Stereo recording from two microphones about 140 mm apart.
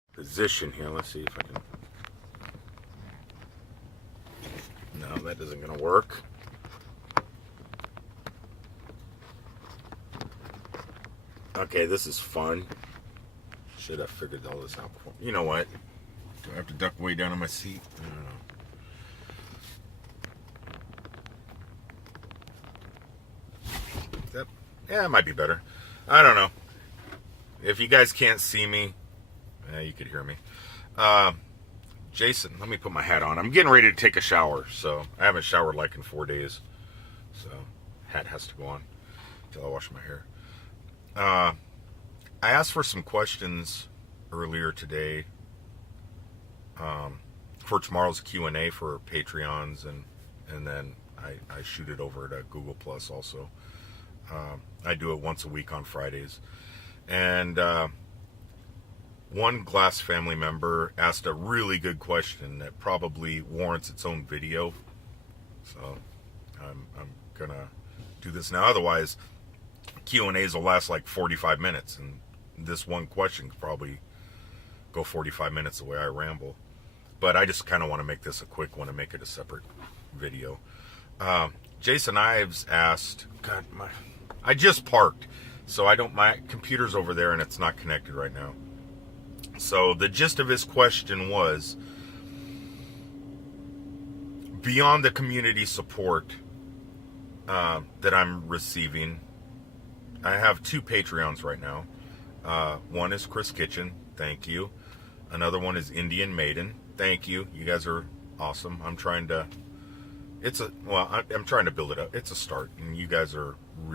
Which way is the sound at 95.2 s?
25° right (ahead or behind).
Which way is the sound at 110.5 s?
15° right (ahead or behind).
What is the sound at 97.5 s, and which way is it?
Speech, 10° right (ahead or behind).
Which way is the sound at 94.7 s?
10° right (ahead or behind).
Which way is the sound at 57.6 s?
30° right (ahead or behind).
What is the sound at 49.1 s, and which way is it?
Speech, 20° right (ahead or behind).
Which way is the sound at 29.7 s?
30° right (ahead or behind).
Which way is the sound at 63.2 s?
25° right (ahead or behind).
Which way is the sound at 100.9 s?
20° right (ahead or behind).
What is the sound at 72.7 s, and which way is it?
Speech, 10° right (ahead or behind).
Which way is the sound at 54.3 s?
20° right (ahead or behind).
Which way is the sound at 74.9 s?
15° right (ahead or behind).